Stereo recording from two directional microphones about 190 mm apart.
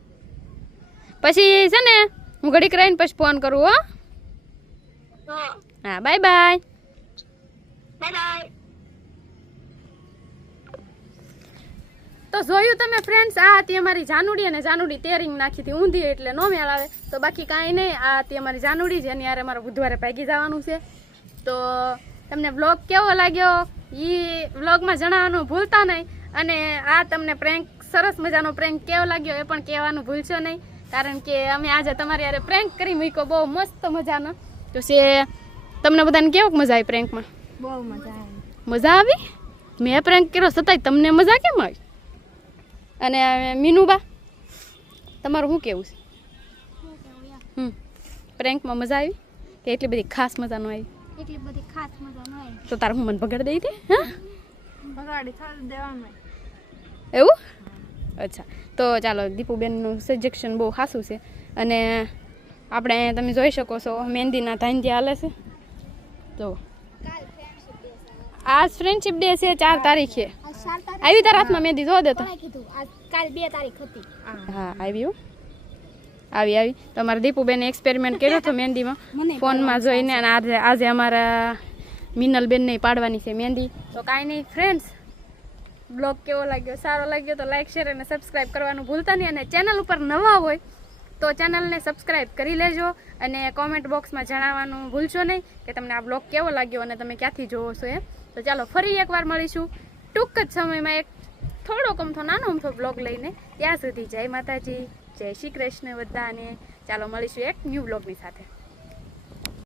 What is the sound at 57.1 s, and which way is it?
Speech, 5° left (ahead or behind).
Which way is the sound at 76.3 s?
Centre (ahead or behind).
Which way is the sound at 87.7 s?
15° right (ahead or behind).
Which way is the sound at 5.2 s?
10° right (ahead or behind).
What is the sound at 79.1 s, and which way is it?
Speech, 25° left (ahead or behind).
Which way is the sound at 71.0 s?
5° right (ahead or behind).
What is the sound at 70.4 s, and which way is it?
Speech, 15° left (ahead or behind).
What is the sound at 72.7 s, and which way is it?
Speech, 35° left (ahead or behind).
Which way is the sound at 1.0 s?
Centre (ahead or behind).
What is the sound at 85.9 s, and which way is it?
A woman's voice, 15° right (ahead or behind).